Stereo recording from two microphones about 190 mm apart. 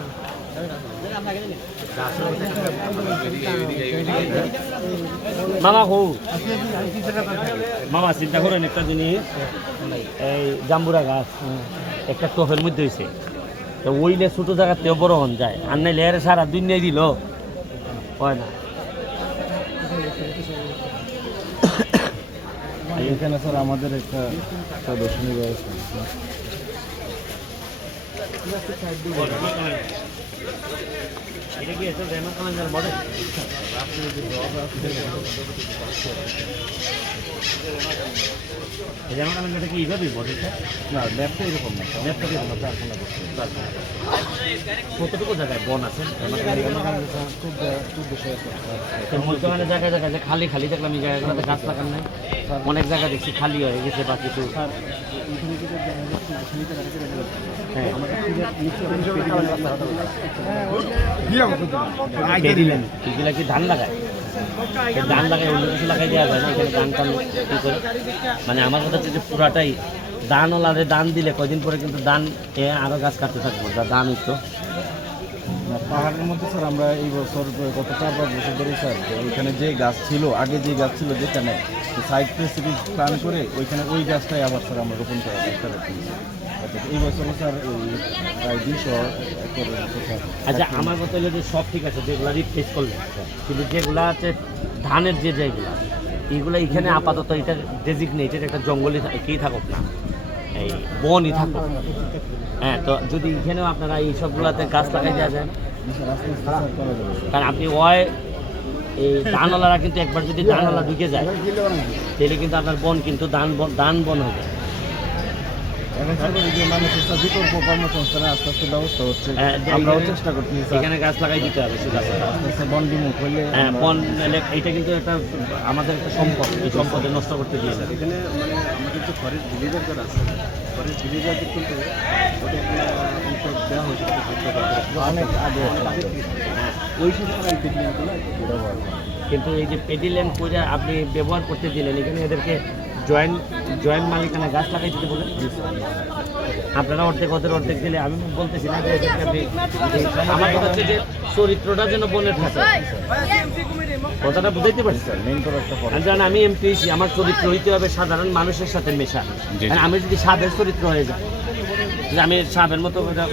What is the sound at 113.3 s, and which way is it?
Speech, 35° right (ahead or behind).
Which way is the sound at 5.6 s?
20° right (ahead or behind).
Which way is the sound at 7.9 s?
35° right (ahead or behind).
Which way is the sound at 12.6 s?
10° right (ahead or behind).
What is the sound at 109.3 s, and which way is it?
Speech, centre (ahead or behind).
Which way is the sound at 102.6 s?
Centre (ahead or behind).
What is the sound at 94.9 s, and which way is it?
Speech, centre (ahead or behind).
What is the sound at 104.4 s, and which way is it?
A man's voice, 10° right (ahead or behind).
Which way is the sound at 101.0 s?
Centre (ahead or behind).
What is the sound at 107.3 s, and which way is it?
Speech, centre (ahead or behind).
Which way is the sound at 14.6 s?
10° right (ahead or behind).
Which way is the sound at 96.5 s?
15° right (ahead or behind).